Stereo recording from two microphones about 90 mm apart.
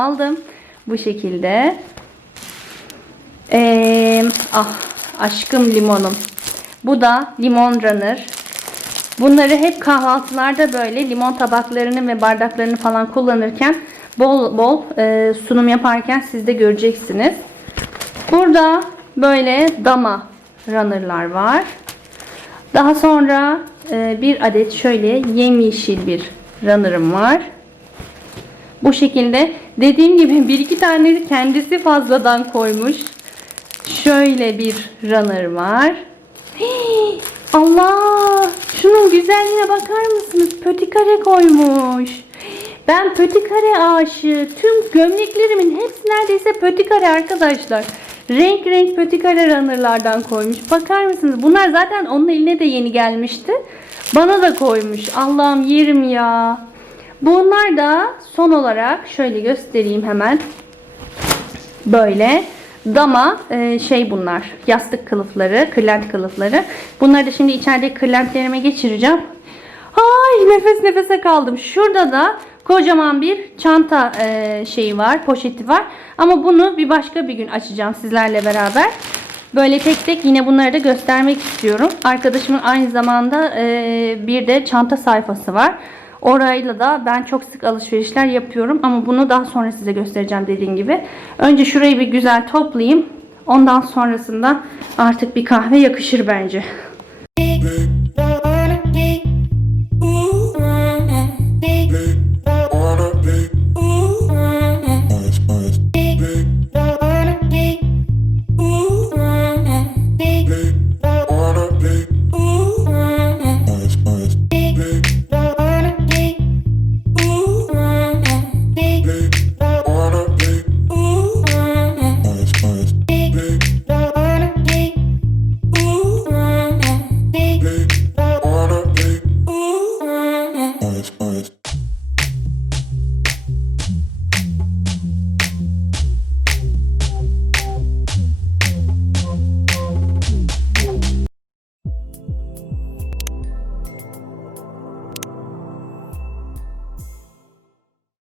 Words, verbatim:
aldım. Bu şekilde. Ee, ah aşkım limonum. Bu da limon runner. Bunları hep kahvaltılarda böyle limon tabaklarını ve bardaklarını falan kullanırken bol bol e, sunum yaparken siz de göreceksiniz. Burada böyle dama runner'lar var. Daha sonra e, bir adet şöyle yemyeşil bir runner'ım var. Bu şekilde dediğim gibi bir iki tane kendisi fazladan koymuş. Şöyle bir runner var. Hii, Allah! Şunun güzelliğine bakar mısınız? Pötikare koymuş. Ben pötikare aşığı. Tüm gömleklerimin hepsi neredeyse pötikare arkadaşlar. Renk renk pötikare runner'lardan koymuş. Bakar mısınız? Bunlar zaten onun eline de yeni gelmişti. Bana da koymuş. Allah'ım yerim ya. Bunlar da son olarak şöyle göstereyim hemen. Böyle dama e, şey bunlar. Yastık kılıfları, kırlent kılıfları. Bunları da şimdi içerideki kırlentlerime geçireceğim. Ay nefes nefese kaldım. Şurada da kocaman bir çanta e, şeyi var, poşeti var. Ama bunu bir başka bir gün açacağım sizlerle beraber. Böyle tek tek yine bunları da göstermek istiyorum. Arkadaşımın aynı zamanda e, bir de çanta sayfası var. Orayla da ben çok sık alışverişler yapıyorum. Ama bunu daha sonra size göstereceğim dediğim gibi. Önce şurayı bir güzel toplayayım. Ondan sonrasında artık bir kahve yakışır bence.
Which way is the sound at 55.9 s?
15° left (ahead or behind).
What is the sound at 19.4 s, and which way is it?
Speech, 15° right (ahead or behind).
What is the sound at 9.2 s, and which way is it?
A woman's voice, 5° left (ahead or behind).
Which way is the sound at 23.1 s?
15° left (ahead or behind).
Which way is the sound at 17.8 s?
20° left (ahead or behind).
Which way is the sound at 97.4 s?
Centre (ahead or behind).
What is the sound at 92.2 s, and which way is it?
A woman's voice, 5° right (ahead or behind).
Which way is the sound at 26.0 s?
20° right (ahead or behind).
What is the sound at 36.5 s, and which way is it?
A child's voice, 20° left (ahead or behind).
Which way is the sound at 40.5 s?
15° right (ahead or behind).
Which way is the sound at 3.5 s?
20° left (ahead or behind).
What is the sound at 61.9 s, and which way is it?
Speech, 10° right (ahead or behind).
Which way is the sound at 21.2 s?
10° left (ahead or behind).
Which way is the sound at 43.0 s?
20° left (ahead or behind).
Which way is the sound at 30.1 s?
20° left (ahead or behind).